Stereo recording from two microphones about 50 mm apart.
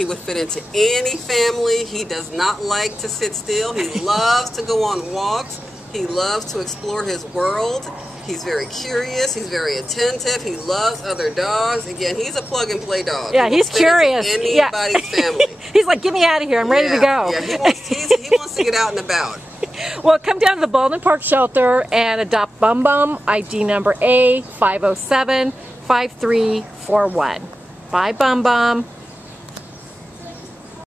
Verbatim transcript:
He would fit into any family. He does not like to sit still. He loves to go on walks. He loves to explore his world. He's very curious. He's very attentive. He loves other dogs. Again, he's a plug-and-play dog. Yeah, he he's curious. Anybody's yeah. family. He's like, get me out of here. I'm ready yeah, to go. Yeah, he wants, he's, he wants to get out and about. Well, come down to the Baldwin Park Shelter and adopt Bum Bum, I D number A five oh seven, five three four one. Bye, Bum Bum.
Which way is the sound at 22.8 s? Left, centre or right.
Right.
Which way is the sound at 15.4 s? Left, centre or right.
Centre.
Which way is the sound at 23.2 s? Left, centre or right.
Right.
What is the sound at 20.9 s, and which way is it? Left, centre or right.
Speech, right.